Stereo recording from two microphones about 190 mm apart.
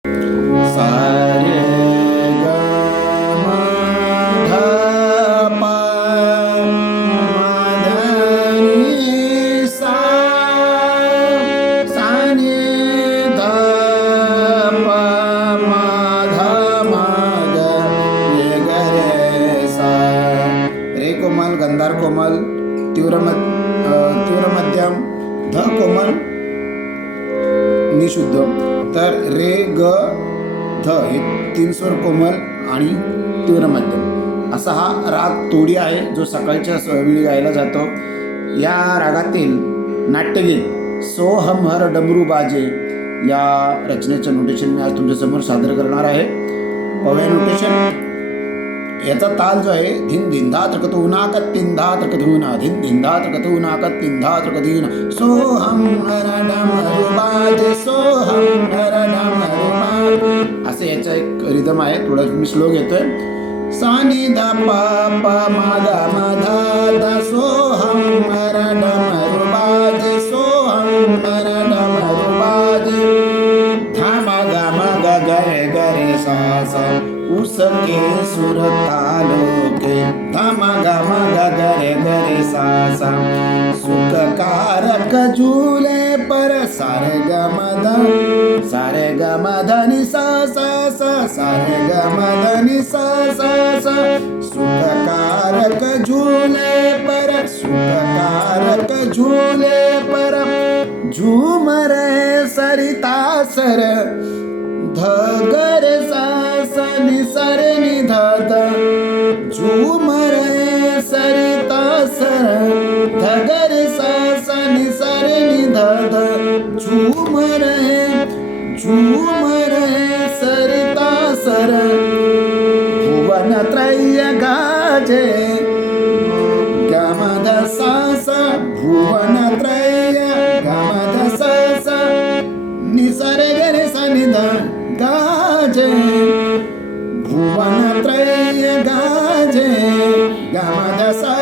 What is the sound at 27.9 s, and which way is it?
Speech, 40° right (ahead or behind).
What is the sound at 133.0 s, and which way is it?
Music, 35° right (ahead or behind).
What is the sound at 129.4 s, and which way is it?
Music, 40° right (ahead or behind).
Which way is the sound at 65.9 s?
30° right (ahead or behind).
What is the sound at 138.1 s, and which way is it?
Music, 35° right (ahead or behind).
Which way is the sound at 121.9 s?
10° right (ahead or behind).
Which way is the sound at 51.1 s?
35° right (ahead or behind).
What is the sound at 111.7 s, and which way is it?
Music, 30° right (ahead or behind).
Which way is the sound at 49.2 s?
30° right (ahead or behind).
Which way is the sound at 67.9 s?
10° right (ahead or behind).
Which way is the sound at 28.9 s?
35° right (ahead or behind).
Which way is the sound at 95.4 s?
35° right (ahead or behind).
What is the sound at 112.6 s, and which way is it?
Music, 10° right (ahead or behind).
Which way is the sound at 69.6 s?
35° right (ahead or behind).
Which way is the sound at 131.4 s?
30° right (ahead or behind).